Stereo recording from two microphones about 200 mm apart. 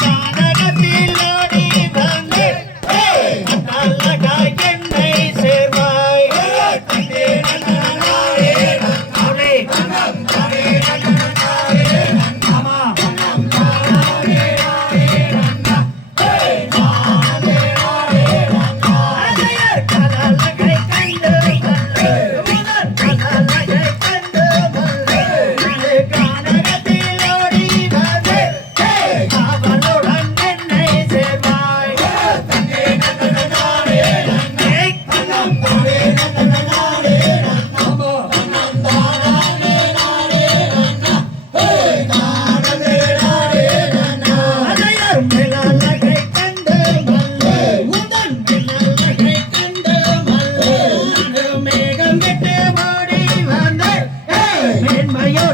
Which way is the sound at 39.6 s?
30° right (ahead or behind).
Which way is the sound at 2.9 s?
40° left (ahead or behind).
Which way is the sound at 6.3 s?
40° left (ahead or behind).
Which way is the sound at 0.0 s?
40° left (ahead or behind).